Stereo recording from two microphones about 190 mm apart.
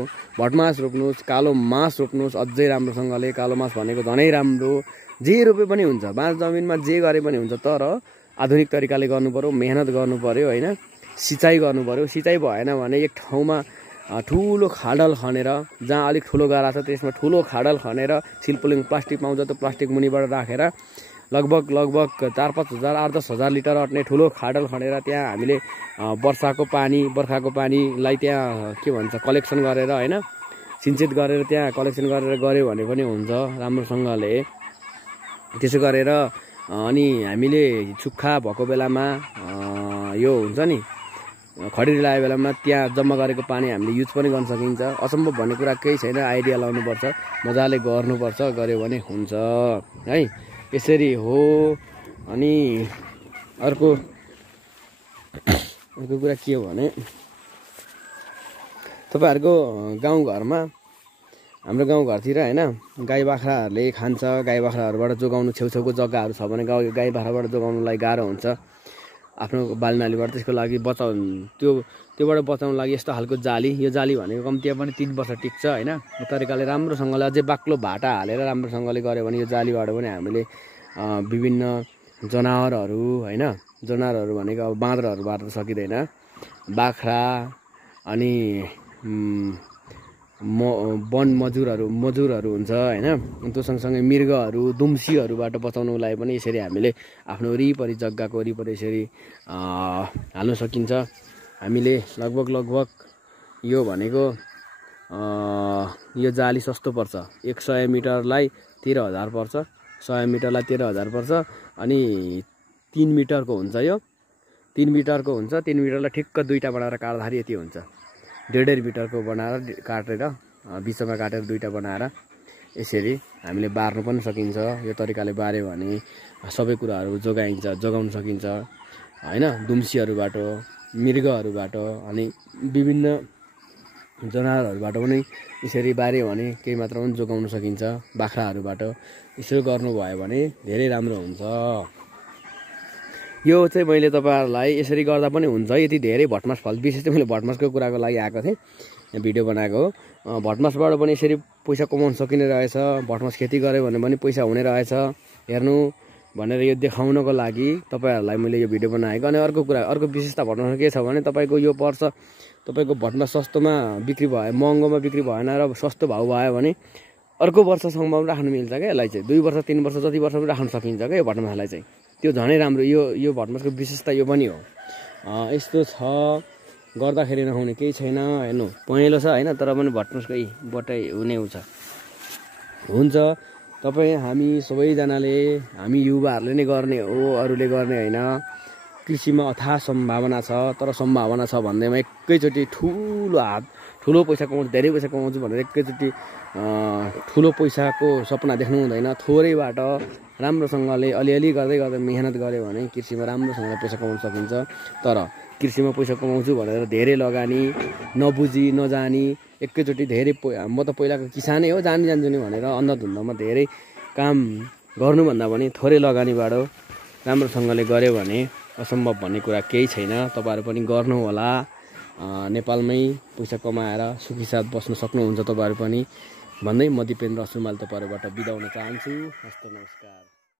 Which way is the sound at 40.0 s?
10° right (ahead or behind).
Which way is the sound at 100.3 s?
5° left (ahead or behind).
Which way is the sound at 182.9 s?
30° right (ahead or behind).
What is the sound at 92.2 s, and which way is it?
Speech, 15° right (ahead or behind).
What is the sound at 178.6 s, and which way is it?
Speech, 35° right (ahead or behind).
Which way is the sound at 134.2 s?
25° right (ahead or behind).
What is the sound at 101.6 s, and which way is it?
Speech, 15° left (ahead or behind).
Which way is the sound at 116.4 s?
5° right (ahead or behind).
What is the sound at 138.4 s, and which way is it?
Speech, 25° right (ahead or behind).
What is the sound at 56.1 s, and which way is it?
Speech, 25° right (ahead or behind).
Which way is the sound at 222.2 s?
25° right (ahead or behind).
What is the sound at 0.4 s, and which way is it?
Speech, 20° right (ahead or behind).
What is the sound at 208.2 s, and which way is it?
Speech, 15° right (ahead or behind).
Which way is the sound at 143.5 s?
10° right (ahead or behind).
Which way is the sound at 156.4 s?
5° right (ahead or behind).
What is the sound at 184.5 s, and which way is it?
Speech, 25° right (ahead or behind).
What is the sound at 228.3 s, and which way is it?
Chicken, 60° right (ahead or behind).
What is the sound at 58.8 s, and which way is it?
Speech, 20° right (ahead or behind).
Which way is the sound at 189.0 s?
25° right (ahead or behind).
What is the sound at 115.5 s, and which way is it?
Speech, centre (ahead or behind).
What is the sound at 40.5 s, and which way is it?
Speech, 10° right (ahead or behind).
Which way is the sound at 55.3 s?
30° right (ahead or behind).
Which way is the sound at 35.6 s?
10° right (ahead or behind).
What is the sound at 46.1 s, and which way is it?
Speech, 15° right (ahead or behind).